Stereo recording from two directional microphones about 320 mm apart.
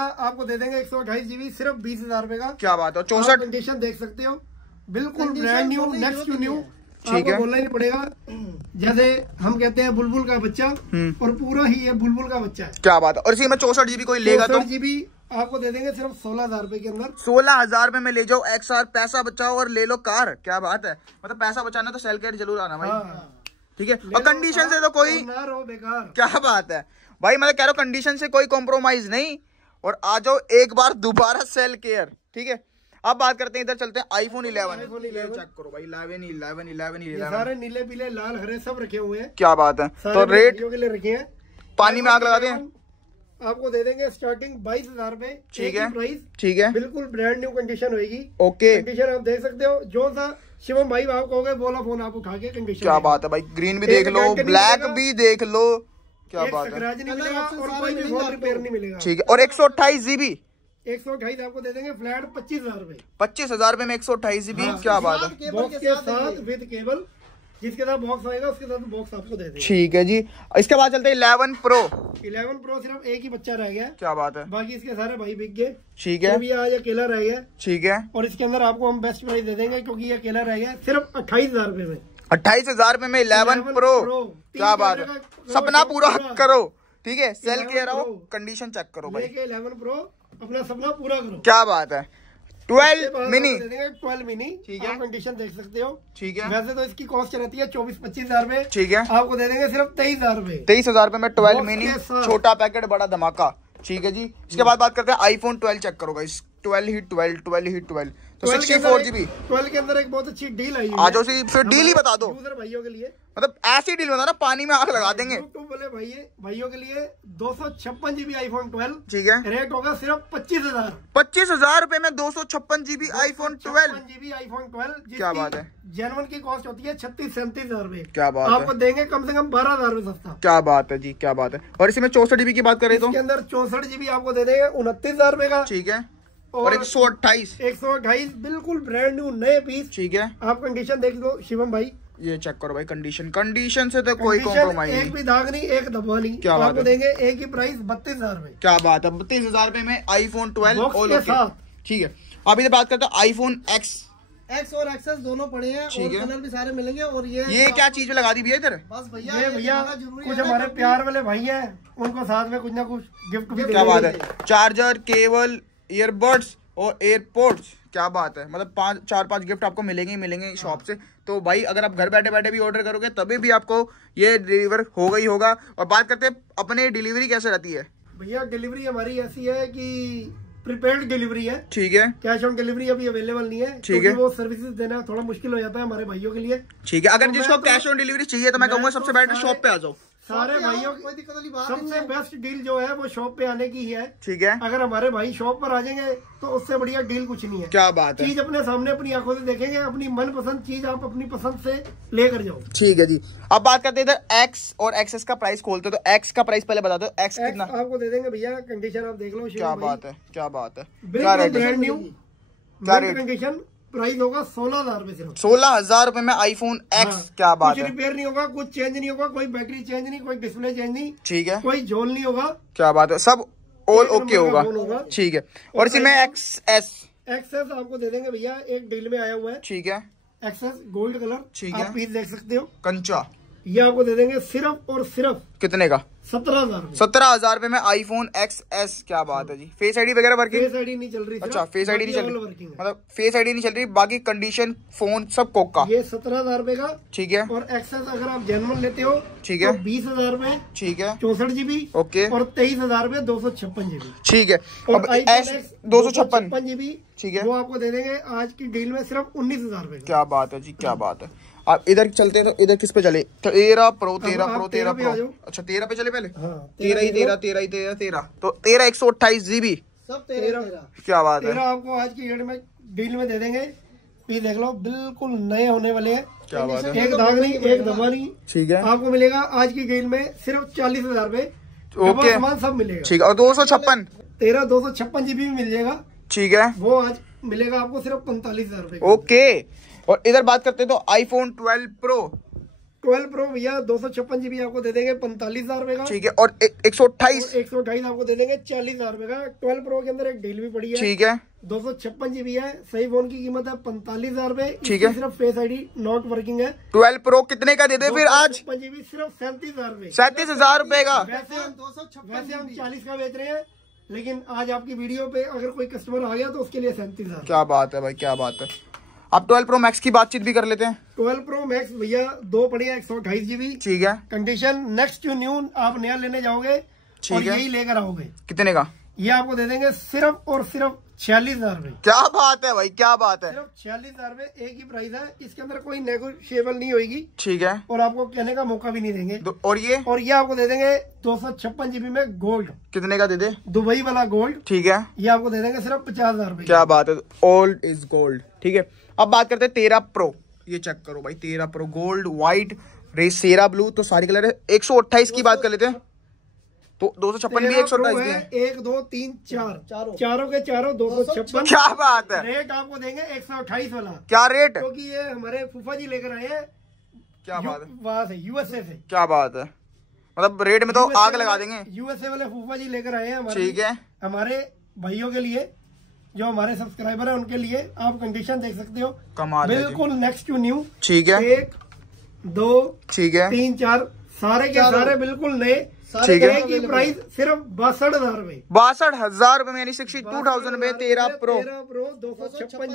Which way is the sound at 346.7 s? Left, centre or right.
Centre.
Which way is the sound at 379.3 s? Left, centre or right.
Centre.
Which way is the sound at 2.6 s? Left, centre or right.
Centre.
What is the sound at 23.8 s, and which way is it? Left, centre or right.
Speech, centre.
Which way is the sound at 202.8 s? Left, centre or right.
Centre.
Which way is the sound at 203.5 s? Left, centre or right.
Centre.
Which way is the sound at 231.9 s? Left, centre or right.
Centre.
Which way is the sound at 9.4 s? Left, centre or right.
Left.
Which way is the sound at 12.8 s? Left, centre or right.
Centre.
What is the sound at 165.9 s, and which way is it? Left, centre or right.
Speech, centre.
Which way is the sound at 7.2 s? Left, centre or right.
Centre.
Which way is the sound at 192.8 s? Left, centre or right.
Centre.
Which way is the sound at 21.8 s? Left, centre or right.
Centre.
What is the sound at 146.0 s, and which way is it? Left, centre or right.
A man's voice, centre.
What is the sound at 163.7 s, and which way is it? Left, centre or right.
Speech, centre.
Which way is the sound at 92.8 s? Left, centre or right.
Centre.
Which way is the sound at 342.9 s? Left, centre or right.
Centre.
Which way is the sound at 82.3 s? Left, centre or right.
Centre.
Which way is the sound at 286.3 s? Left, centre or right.
Centre.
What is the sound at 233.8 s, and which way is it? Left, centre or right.
Speech, right.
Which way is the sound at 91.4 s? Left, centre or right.
Centre.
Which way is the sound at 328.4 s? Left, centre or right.
Centre.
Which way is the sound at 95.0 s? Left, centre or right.
Centre.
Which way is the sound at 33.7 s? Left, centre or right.
Centre.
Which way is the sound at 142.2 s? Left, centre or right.
Centre.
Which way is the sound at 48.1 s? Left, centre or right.
Centre.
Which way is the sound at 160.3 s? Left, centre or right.
Centre.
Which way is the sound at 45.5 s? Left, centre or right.
Centre.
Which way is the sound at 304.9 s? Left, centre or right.
Centre.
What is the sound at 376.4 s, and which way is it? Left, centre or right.
Speech, right.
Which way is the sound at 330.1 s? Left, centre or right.
Centre.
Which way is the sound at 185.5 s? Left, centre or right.
Centre.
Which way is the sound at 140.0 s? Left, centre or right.
Centre.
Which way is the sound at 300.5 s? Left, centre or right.
Centre.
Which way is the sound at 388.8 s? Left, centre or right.
Centre.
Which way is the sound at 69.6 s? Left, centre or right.
Right.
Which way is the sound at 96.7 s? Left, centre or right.
Centre.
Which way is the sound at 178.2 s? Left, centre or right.
Centre.